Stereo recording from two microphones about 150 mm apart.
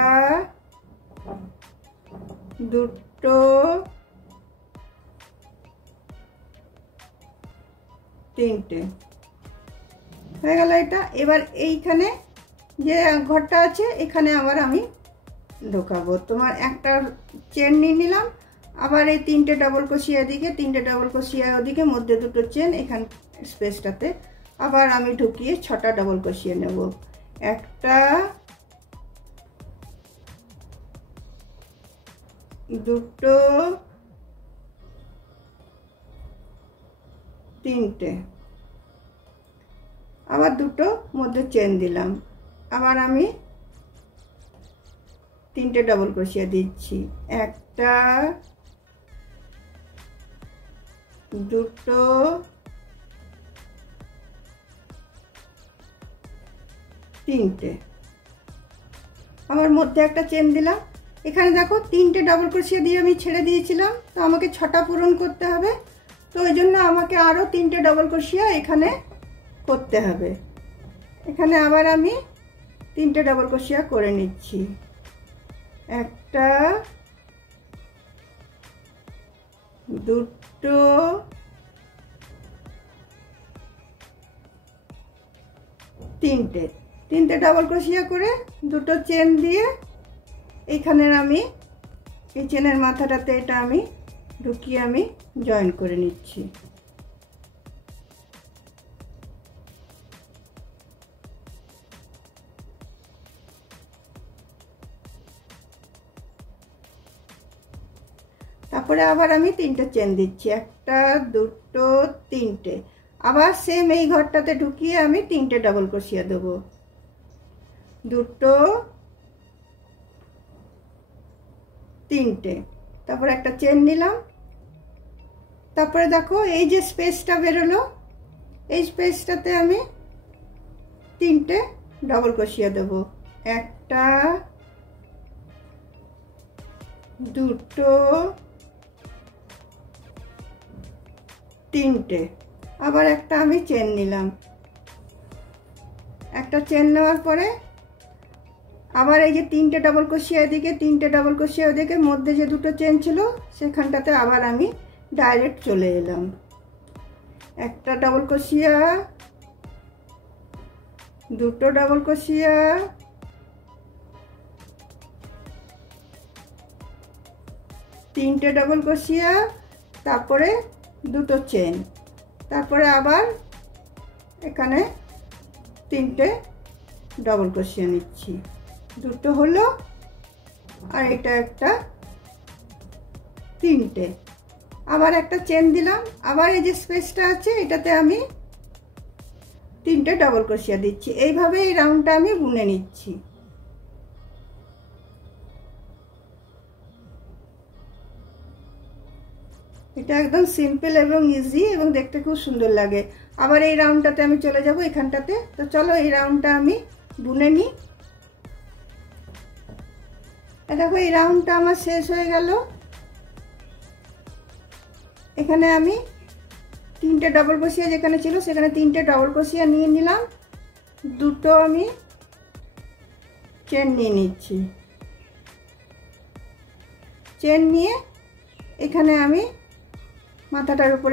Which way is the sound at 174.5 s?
50° left (ahead or behind).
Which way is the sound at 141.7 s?
50° left (ahead or behind).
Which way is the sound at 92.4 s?
50° left (ahead or behind).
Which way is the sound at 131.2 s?
50° left (ahead or behind).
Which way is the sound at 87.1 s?
50° left (ahead or behind).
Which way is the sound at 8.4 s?
50° left (ahead or behind).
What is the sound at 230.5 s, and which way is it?
A woman's voice, 45° left (ahead or behind).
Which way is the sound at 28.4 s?
Centre (ahead or behind).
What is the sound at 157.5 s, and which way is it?
A woman's voice, 50° left (ahead or behind).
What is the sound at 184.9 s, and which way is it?
A woman's voice, 50° left (ahead or behind).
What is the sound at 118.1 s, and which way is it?
A woman's voice, 50° left (ahead or behind).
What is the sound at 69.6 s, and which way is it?
A woman's voice, 50° left (ahead or behind).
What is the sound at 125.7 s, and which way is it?
A woman's voice, 50° left (ahead or behind).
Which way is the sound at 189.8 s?
55° left (ahead or behind).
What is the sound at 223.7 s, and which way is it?
A woman's voice, 45° left (ahead or behind).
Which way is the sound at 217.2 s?
50° left (ahead or behind).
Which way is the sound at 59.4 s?
50° left (ahead or behind).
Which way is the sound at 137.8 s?
50° left (ahead or behind).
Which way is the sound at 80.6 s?
45° left (ahead or behind).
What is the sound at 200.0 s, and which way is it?
A woman's voice, 50° left (ahead or behind).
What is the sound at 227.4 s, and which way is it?
A woman's voice, 45° left (ahead or behind).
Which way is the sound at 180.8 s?
50° left (ahead or behind).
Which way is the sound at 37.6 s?
50° left (ahead or behind).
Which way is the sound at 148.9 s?
50° left (ahead or behind).